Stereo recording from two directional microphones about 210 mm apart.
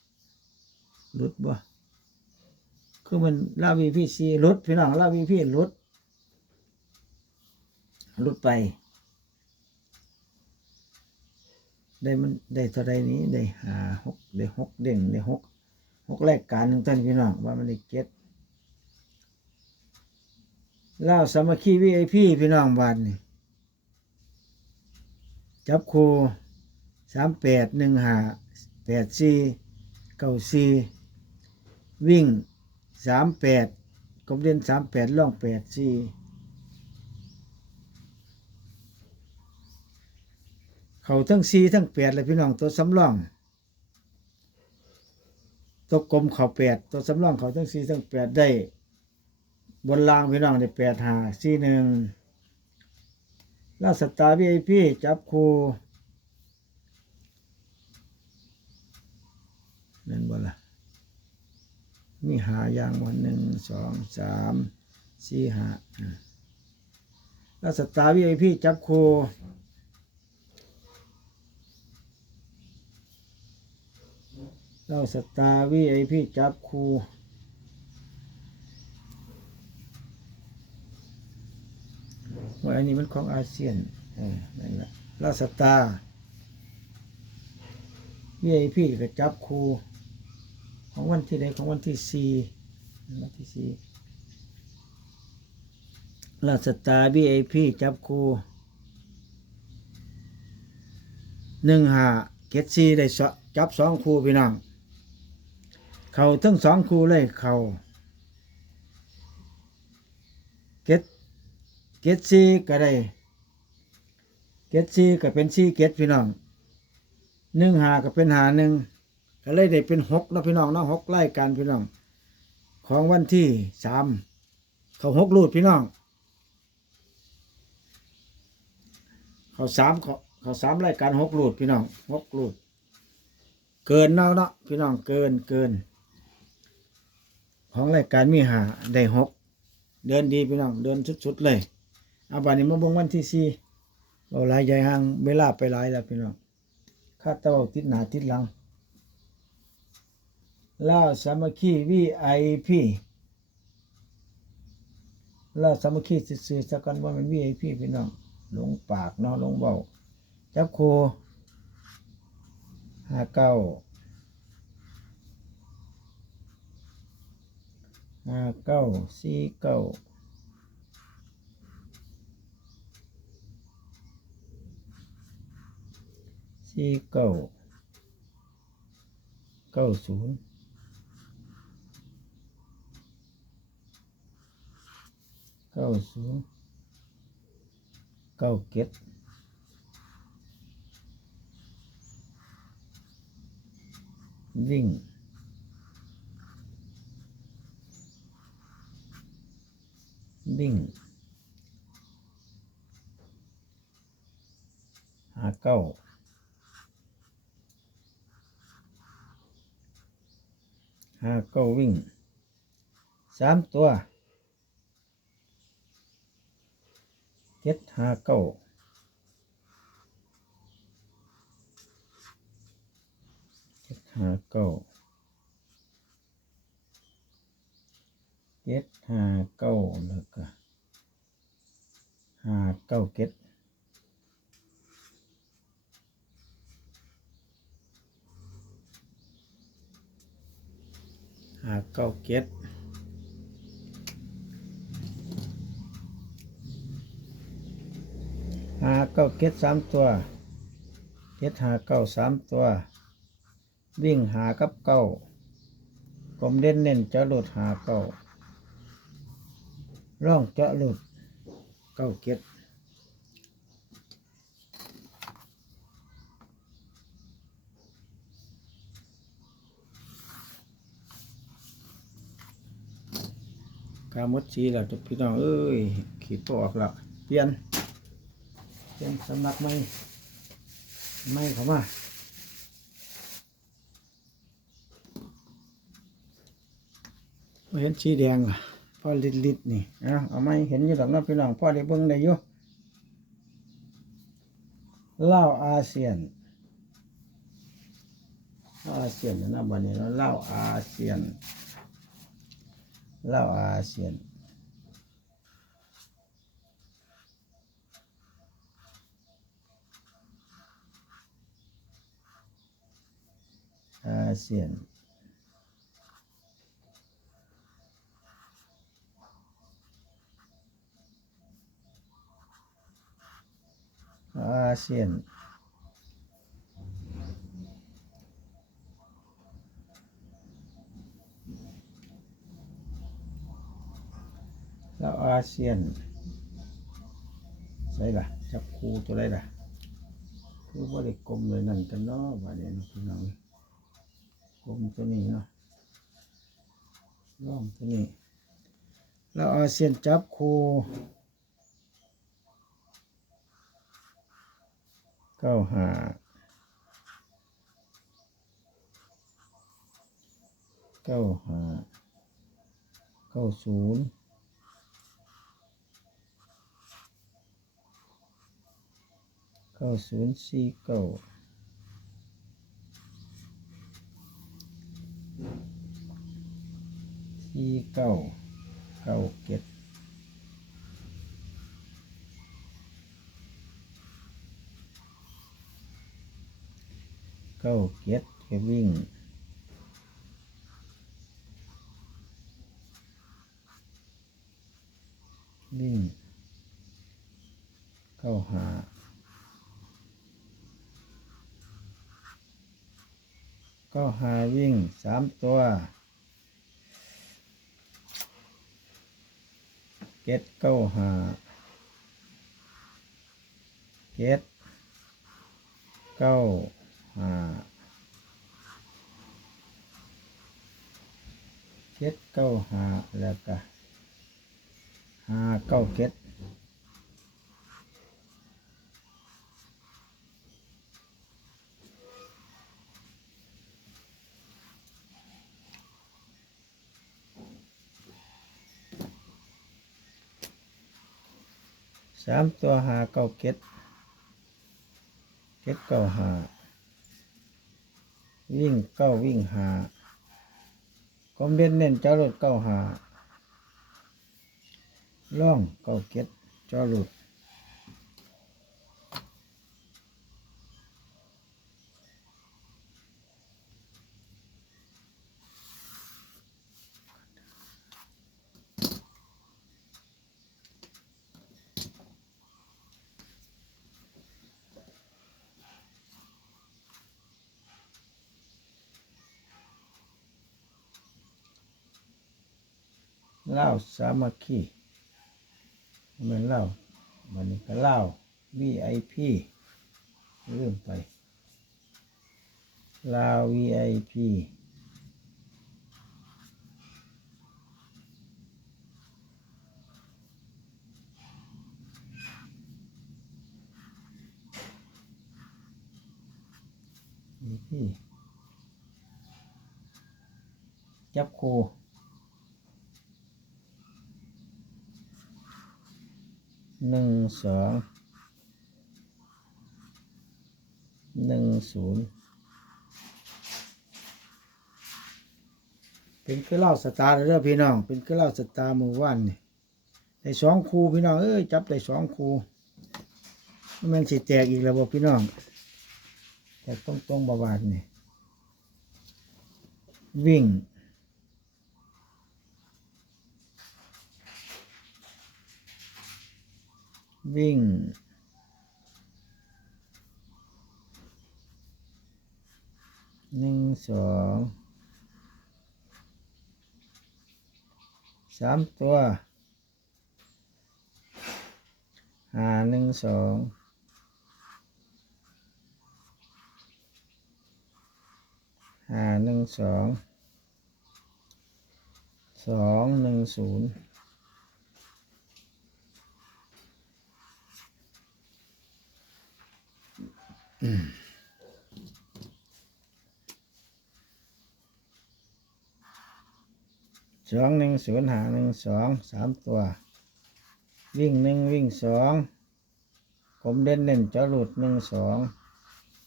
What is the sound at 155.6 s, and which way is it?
Speech, 50° right (ahead or behind).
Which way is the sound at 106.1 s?
55° right (ahead or behind).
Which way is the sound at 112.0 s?
55° right (ahead or behind).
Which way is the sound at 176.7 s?
55° right (ahead or behind).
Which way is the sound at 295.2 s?
50° right (ahead or behind).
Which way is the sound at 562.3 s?
55° right (ahead or behind).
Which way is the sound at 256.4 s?
50° right (ahead or behind).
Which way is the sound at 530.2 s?
55° right (ahead or behind).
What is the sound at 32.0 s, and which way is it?
Speech, 55° right (ahead or behind).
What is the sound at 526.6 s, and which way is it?
Speech, 45° right (ahead or behind).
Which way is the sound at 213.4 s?
55° right (ahead or behind).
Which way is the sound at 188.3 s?
50° right (ahead or behind).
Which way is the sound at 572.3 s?
55° right (ahead or behind).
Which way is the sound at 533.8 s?
50° right (ahead or behind).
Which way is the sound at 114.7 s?
60° right (ahead or behind).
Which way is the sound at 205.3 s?
55° right (ahead or behind).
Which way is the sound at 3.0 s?
55° right (ahead or behind).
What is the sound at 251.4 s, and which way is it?
Speech, 55° right (ahead or behind).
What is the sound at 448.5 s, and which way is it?
Speech, 55° right (ahead or behind).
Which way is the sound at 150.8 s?
50° right (ahead or behind).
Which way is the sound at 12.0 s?
55° right (ahead or behind).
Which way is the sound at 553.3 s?
55° right (ahead or behind).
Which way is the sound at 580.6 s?
40° right (ahead or behind).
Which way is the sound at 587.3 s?
55° right (ahead or behind).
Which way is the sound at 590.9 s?
55° right (ahead or behind).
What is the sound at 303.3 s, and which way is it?
Speech, 50° right (ahead or behind).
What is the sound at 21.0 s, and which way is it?
Speech, 55° right (ahead or behind).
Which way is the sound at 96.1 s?
55° right (ahead or behind).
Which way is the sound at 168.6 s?
55° right (ahead or behind).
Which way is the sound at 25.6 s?
55° right (ahead or behind).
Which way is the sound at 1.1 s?
55° right (ahead or behind).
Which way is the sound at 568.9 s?
60° right (ahead or behind).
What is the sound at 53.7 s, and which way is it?
Speech, 55° right (ahead or behind).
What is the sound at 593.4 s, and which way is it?
Speech, 55° right (ahead or behind).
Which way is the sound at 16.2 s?
60° right (ahead or behind).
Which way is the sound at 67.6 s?
55° right (ahead or behind).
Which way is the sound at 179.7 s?
50° right (ahead or behind).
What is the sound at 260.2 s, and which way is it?
Speech, 55° right (ahead or behind).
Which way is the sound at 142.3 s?
40° right (ahead or behind).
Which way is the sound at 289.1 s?
40° right (ahead or behind).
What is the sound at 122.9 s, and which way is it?
Speech, 45° right (ahead or behind).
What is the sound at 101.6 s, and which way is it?
Speech, 55° right (ahead or behind).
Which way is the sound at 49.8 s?
50° right (ahead or behind).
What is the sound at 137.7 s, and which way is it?
Speech, 60° right (ahead or behind).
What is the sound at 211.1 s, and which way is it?
Speech, 55° right (ahead or behind).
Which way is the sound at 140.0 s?
30° right (ahead or behind).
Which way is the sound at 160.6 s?
55° right (ahead or behind).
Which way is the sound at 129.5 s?
35° right (ahead or behind).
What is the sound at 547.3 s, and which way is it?
Speech, 55° right (ahead or behind).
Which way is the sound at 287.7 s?
25° right (ahead or behind).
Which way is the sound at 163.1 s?
55° right (ahead or behind).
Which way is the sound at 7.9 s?
55° right (ahead or behind).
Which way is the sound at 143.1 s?
55° right (ahead or behind).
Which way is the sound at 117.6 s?
55° right (ahead or behind).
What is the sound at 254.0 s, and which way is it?
Speech, 55° right (ahead or behind).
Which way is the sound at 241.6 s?
45° right (ahead or behind).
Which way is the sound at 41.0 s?
55° right (ahead or behind).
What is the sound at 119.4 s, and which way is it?
Speech, 40° right (ahead or behind).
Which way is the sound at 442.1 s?
55° right (ahead or behind).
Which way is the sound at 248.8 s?
50° right (ahead or behind).